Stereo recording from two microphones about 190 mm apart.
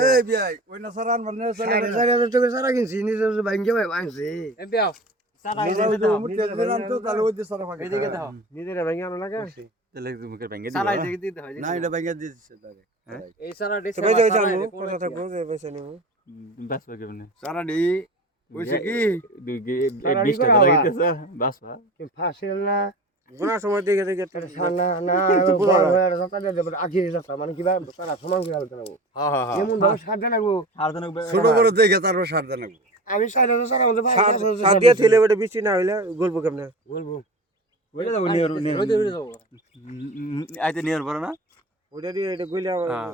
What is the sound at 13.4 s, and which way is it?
Speech, 50° left (ahead or behind).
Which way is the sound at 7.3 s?
10° right (ahead or behind).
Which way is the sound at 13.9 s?
35° right (ahead or behind).